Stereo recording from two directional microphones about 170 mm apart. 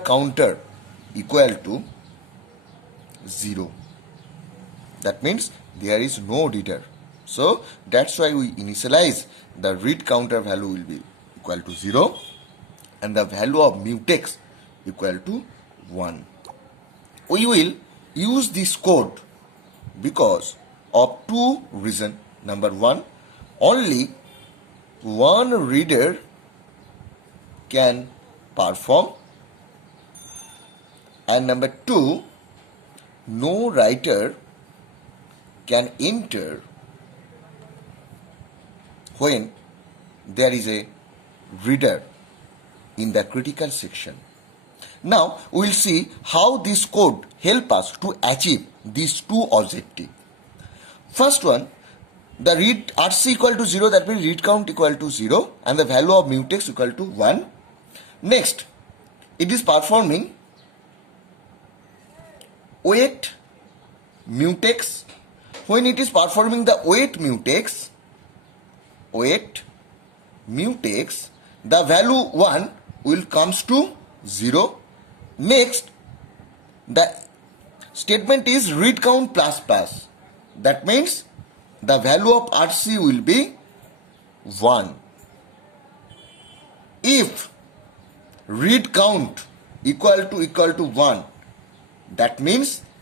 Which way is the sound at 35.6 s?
40° left (ahead or behind).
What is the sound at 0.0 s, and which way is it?
Speech, 40° left (ahead or behind).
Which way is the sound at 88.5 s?
45° left (ahead or behind).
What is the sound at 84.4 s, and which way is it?
Speech, 35° left (ahead or behind).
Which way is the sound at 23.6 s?
40° left (ahead or behind).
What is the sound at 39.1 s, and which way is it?
Speech, 35° left (ahead or behind).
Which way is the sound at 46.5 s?
40° left (ahead or behind).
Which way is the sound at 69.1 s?
45° left (ahead or behind).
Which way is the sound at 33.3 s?
40° left (ahead or behind).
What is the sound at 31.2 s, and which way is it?
Speech, 35° left (ahead or behind).